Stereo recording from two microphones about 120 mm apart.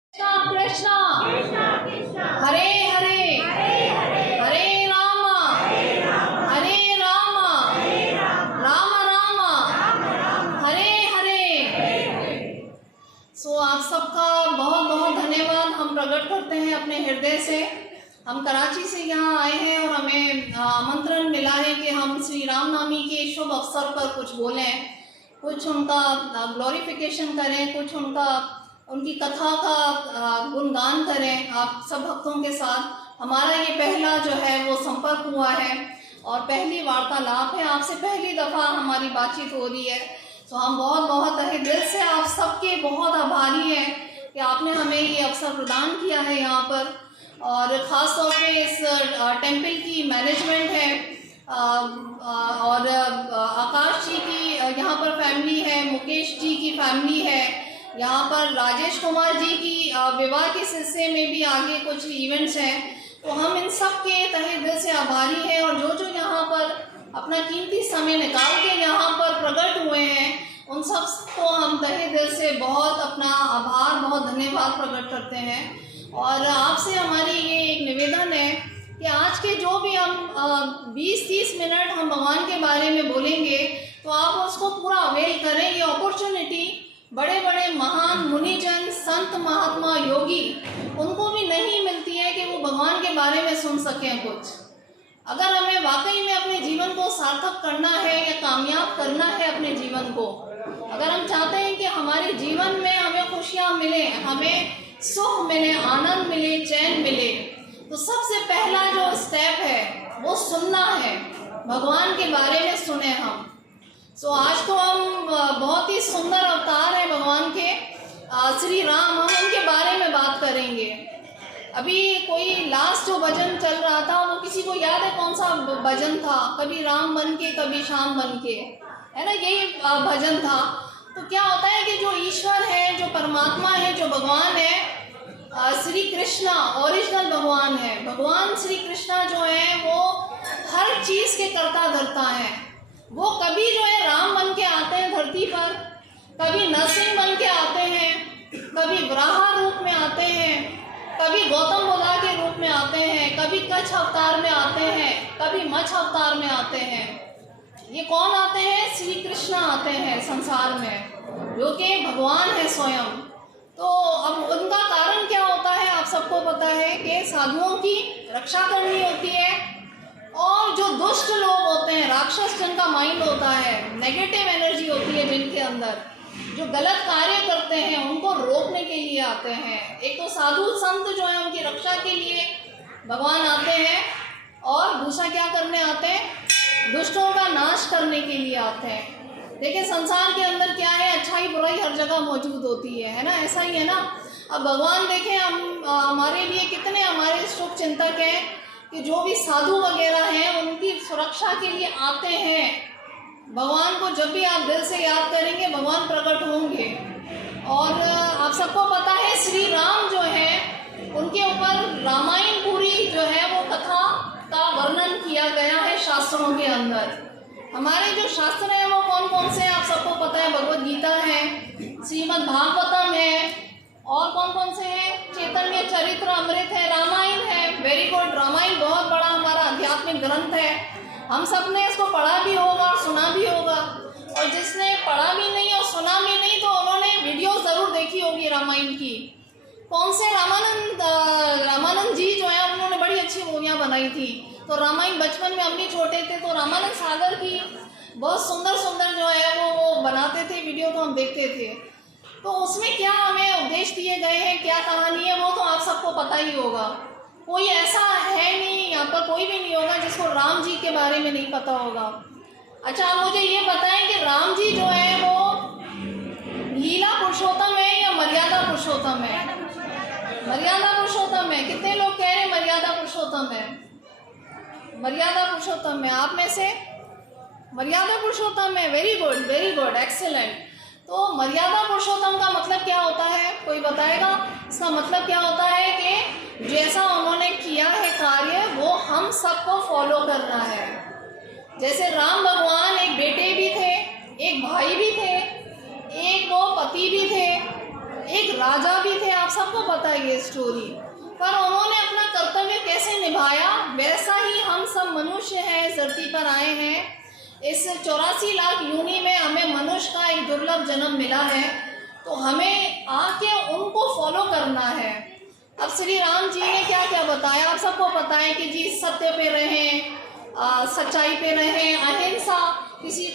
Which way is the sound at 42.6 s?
40° left (ahead or behind).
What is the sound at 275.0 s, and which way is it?
A woman's voice, 35° left (ahead or behind).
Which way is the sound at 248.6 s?
40° left (ahead or behind).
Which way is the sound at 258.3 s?
40° left (ahead or behind).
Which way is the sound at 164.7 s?
45° left (ahead or behind).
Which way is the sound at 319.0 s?
40° left (ahead or behind).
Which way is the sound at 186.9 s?
40° left (ahead or behind).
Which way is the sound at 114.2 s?
40° left (ahead or behind).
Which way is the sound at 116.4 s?
40° left (ahead or behind).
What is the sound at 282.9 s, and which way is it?
A woman's voice, 45° left (ahead or behind).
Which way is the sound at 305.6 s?
45° left (ahead or behind).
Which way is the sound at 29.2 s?
40° left (ahead or behind).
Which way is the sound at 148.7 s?
40° left (ahead or behind).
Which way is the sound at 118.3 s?
40° left (ahead or behind).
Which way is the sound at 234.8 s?
35° left (ahead or behind).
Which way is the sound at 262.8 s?
40° left (ahead or behind).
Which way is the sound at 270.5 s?
35° left (ahead or behind).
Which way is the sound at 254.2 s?
45° left (ahead or behind).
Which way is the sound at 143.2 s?
45° left (ahead or behind).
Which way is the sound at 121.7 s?
40° left (ahead or behind).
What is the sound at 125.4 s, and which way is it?
A woman's voice, 40° left (ahead or behind).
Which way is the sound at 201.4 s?
35° left (ahead or behind).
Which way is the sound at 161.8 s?
40° left (ahead or behind).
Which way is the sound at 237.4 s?
45° left (ahead or behind).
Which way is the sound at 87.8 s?
35° left (ahead or behind).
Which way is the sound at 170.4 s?
40° left (ahead or behind).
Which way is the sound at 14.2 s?
40° left (ahead or behind).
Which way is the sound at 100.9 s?
35° left (ahead or behind).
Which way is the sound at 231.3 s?
45° left (ahead or behind).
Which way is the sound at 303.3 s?
45° left (ahead or behind).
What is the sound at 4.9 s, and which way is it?
Child singing, 40° left (ahead or behind).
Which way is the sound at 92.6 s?
35° left (ahead or behind).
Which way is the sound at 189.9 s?
40° left (ahead or behind).